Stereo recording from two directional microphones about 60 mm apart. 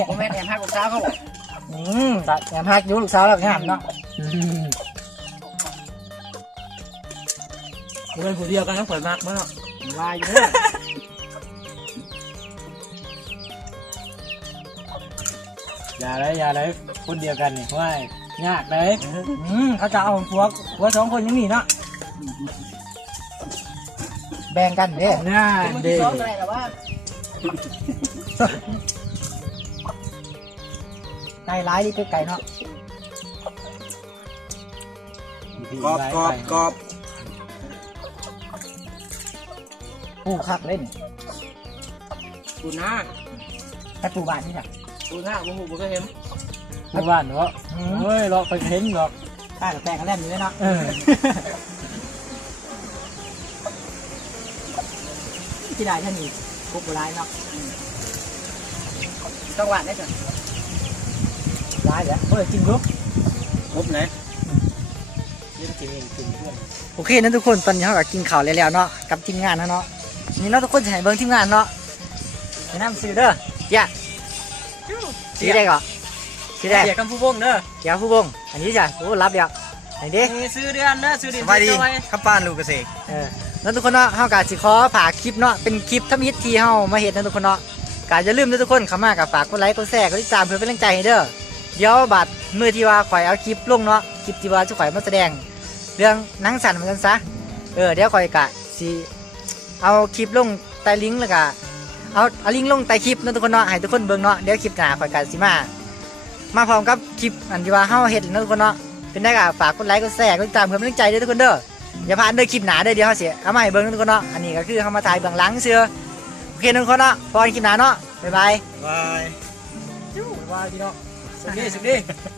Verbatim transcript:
ผมแม่แอบหักลูกสาวเขาบอกอืมแอบหักอยู่ลูกสาวแล้วงามเนาะเป็นผู้เดียวกันก็สวยมากมากวายอยู่เนี่ยอย่าเลยอย่าเลยคนเดียวกันนี่ว่ายากเลยเขาจะเอาหัวหัวสองคนยังมีเนาะแบ่งกันเด้น่าเด้ไก่ร้ายนี่คือไก่เนาะกรอบกรอบกรอบปูคักเล่นปูหน้าแต่ปูบานนี่จ้ะปูหน้าปูหูปูก็เห็นปูบานเหรอเฮ้ยเราไปเห็นหรอกใต้กับแปลงกันเล่นอยู่เลยเนาะที่ได้ท่านนี่กุ๊กปูร้ายเนาะต้องหวานได้จ้ะร้ายเหรอเฮ้ยจริงลุกลุกไหนกินกินเองกินเพื่อนโอเคนั้นทุกคนตอนนี้เขาก็กินข่าวแล้วเนาะกับทีมงานนะเนาะนี่เราทุกคนจะให้เบิ้งทีมงานเนาะแนะนำซื้อเด้อเจ้าซื้อได้ก่อนซื้อได้เจ้าคำผู้บงเด้อเจ้าผู้บงอันนี้จ้ะโอ้รับเดี๋ยวไหนดิซื้อเดือนเด้อซื้อเดือนสบายดีข้าวปานลูกเกษตรเออนั้นทุกคนเนาะเขากะสิขอฝากคลิปเนาะเป็นคลิปทำฮิตที่เขามาเห็นนะทุกคนเนาะกะอย่าลืมนะทุกคนเข้ามากับฝากกดไลค์กดแชร์กดติดตามเพื่อเป็นกำลังใจให้เด้อเดี๋ยวบัดเมื่อที่ว่าข่อยเอาคลิปลงเนาะคลิปที่ว่าจะข่อยมาแสดงเรื่องหนังสั่นเหมือนกันซะเออเดี๋ยวข่อยกะสิเอาคลิปลงใต้ลิงก์แล้วก็เอาเอาลิงก์ลงใต้คลิปนะทุกคนเนาะให้ทุกคนเบิ่งเนาะเดี๋ยวคลิปหน้าข่อยกะสิมามาพร้อมกับคลิปอันที่ว่าเฮาเฮ็ดนะทุกคนเนาะเป็นได้ก็ฝากกดไลค์กดแชร์กดติดตามเพื่อเป็นกำลังใจด้วยทุกคนเด้ออย่าพลาดเด้อคลิปหน้าเด้อเดี๋ยวเฮาสิเอามาให้เบิ่งทุกคนเนาะอันนี้ก็คือเฮามาถ่ายเบื้องหลังเสื้อโอเคทุกคนเนาะพอกันคลิปหน้าเนาะบ๊ายบายบายบายพี่เนาะสุดดีสุดดี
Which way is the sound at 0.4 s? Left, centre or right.
Centre.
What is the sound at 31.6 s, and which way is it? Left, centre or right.
Speech, left.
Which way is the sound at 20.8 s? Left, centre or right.
Centre.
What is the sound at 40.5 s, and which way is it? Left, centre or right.
Speech, left.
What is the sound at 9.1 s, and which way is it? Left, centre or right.
Speech, right.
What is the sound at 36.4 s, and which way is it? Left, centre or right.
Speech, right.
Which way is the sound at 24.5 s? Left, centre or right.
Left.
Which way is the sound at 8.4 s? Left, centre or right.
Right.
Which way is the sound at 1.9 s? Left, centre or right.
Left.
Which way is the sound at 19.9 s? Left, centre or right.
Centre.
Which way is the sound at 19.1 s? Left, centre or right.
Centre.